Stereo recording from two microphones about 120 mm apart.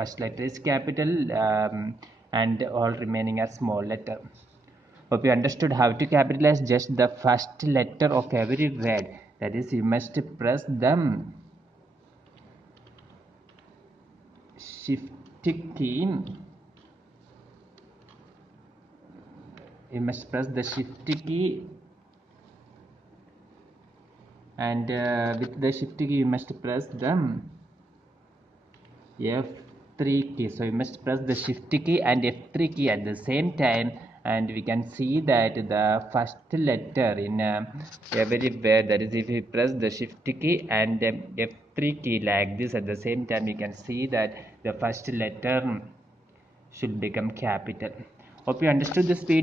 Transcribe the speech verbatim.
first letter is capital um, and all remaining are small letter. Hope you understood how to capitalize just the first letter of every word. That is, you must press the shift key. You must press the shift key, and uh, with the shift key you must press the F three key. So you must press the shift key and F three key at the same time, and we can see that the first letter in uh, every word, that is, if you press the shift key and um, F three key like this at the same time, you can see that the first letter should become capital. Hope you understood this video.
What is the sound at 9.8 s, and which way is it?
Speech, 20° right (ahead or behind).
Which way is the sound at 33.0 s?
10° right (ahead or behind).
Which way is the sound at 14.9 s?
25° right (ahead or behind).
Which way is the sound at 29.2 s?
25° right (ahead or behind).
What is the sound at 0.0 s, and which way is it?
Speech, 30° right (ahead or behind).